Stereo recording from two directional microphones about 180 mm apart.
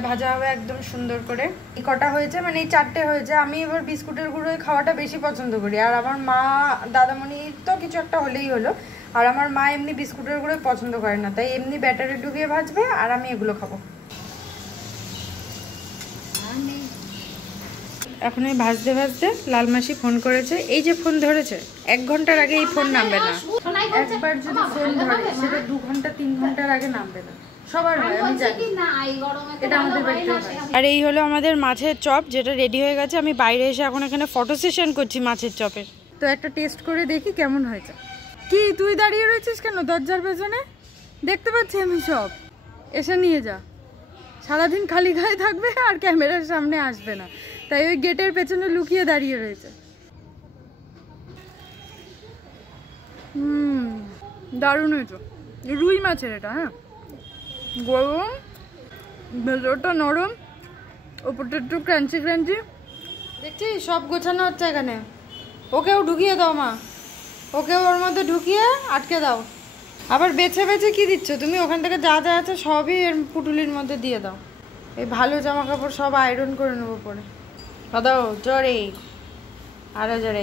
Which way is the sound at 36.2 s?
10° right (ahead or behind).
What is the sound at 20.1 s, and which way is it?
Speech, 5° left (ahead or behind).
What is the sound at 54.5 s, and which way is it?
Speech, 10° left (ahead or behind).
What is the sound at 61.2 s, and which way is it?
A woman's voice, 10° left (ahead or behind).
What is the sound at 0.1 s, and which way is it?
A woman's voice, centre (ahead or behind).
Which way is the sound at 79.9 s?
5° left (ahead or behind).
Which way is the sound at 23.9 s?
10° right (ahead or behind).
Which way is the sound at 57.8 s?
10° left (ahead or behind).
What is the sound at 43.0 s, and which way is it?
A woman's voice, 15° right (ahead or behind).